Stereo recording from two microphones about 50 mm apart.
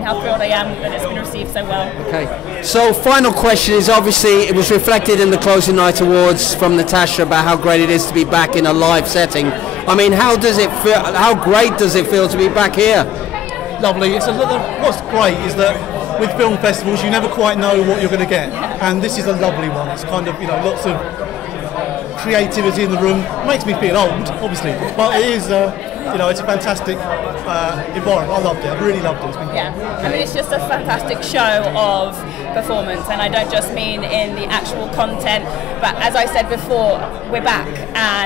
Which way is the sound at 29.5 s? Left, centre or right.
Right.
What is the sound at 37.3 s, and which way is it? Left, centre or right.
A woman's voice, right.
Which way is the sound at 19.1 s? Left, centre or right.
Centre.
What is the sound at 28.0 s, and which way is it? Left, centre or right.
Speech, centre.